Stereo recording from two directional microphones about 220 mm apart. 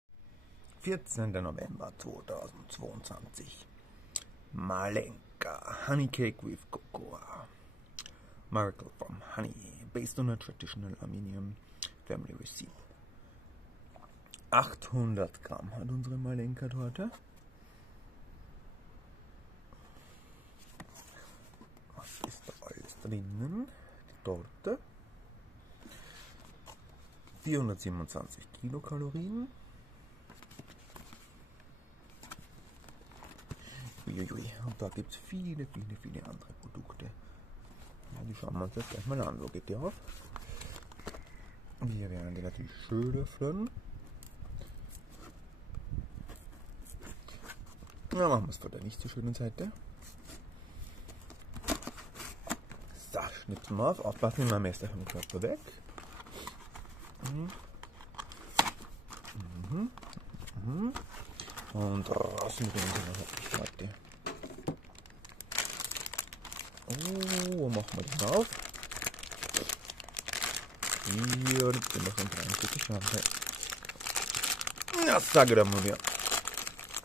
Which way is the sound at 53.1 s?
15° right (ahead or behind).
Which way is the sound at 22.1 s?
10° right (ahead or behind).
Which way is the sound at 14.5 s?
15° right (ahead or behind).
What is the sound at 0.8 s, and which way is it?
Speech, 10° right (ahead or behind).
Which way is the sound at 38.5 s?
10° right (ahead or behind).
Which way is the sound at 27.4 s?
15° right (ahead or behind).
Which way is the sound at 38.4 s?
15° right (ahead or behind).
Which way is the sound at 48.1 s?
20° right (ahead or behind).